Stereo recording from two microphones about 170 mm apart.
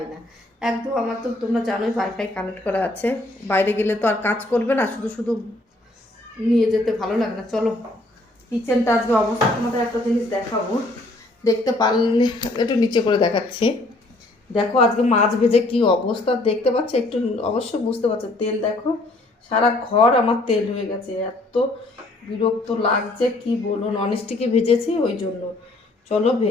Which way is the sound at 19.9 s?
35° left (ahead or behind).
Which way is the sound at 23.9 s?
35° left (ahead or behind).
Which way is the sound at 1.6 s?
Centre (ahead or behind).